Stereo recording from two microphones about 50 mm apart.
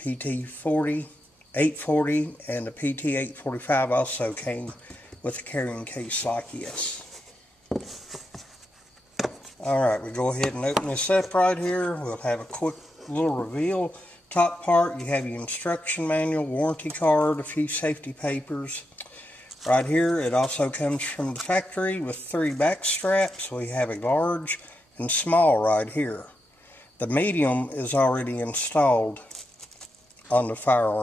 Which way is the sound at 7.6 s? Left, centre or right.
Centre.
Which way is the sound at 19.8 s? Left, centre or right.
Left.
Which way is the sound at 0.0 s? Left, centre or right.
Left.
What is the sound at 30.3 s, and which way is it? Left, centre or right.
Speech, left.